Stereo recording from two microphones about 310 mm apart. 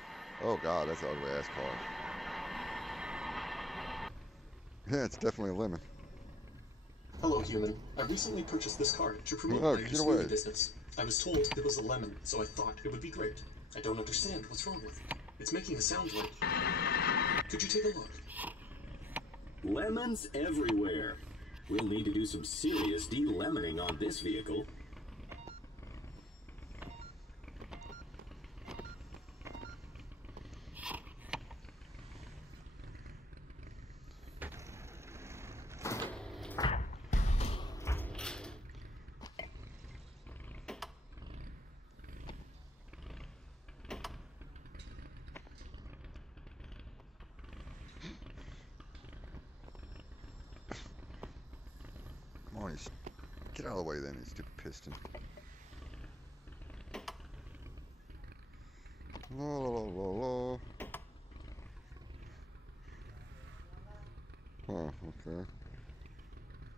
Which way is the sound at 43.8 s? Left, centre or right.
Centre.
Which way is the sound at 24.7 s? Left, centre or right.
Centre.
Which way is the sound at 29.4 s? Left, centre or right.
Centre.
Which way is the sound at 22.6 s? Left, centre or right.
Centre.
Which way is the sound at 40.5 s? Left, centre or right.
Centre.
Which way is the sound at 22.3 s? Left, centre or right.
Centre.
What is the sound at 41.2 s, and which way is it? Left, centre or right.
Roar, right.